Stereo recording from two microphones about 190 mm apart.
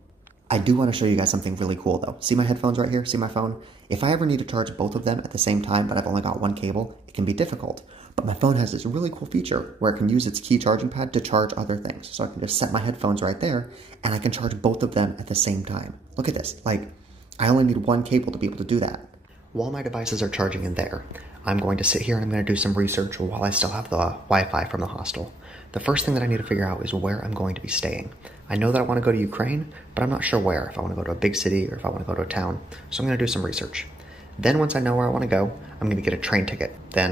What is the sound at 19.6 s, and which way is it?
Speech, centre (ahead or behind).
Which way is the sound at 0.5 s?
30° right (ahead or behind).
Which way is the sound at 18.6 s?
30° right (ahead or behind).